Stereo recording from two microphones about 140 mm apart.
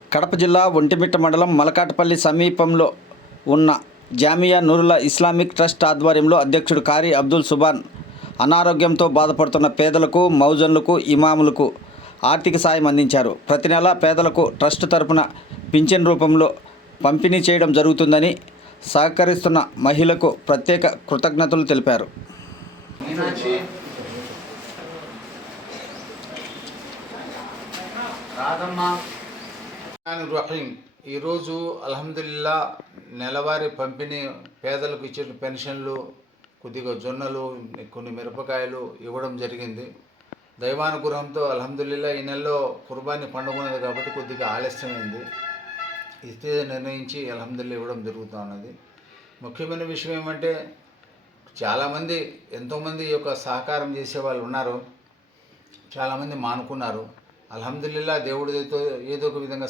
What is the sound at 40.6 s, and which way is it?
A man's voice, 20° right (ahead or behind).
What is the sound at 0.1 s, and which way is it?
A man's voice, 45° left (ahead or behind).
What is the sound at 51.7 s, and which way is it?
A man's voice, 50° right (ahead or behind).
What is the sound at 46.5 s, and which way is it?
A man's voice, 20° right (ahead or behind).